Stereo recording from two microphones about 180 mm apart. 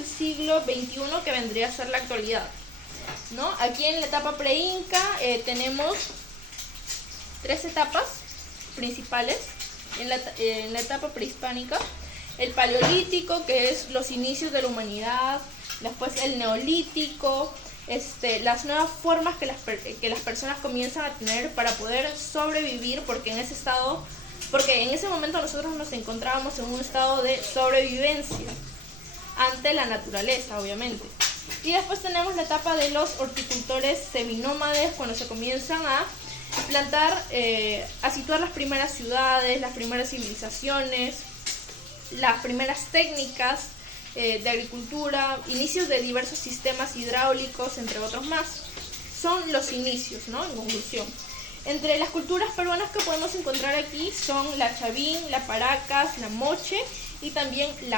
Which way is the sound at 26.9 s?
15° right (ahead or behind).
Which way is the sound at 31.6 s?
10° right (ahead or behind).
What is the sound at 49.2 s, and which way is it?
A woman's voice, 15° right (ahead or behind).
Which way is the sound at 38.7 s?
15° right (ahead or behind).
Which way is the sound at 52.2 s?
15° right (ahead or behind).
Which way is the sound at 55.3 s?
15° right (ahead or behind).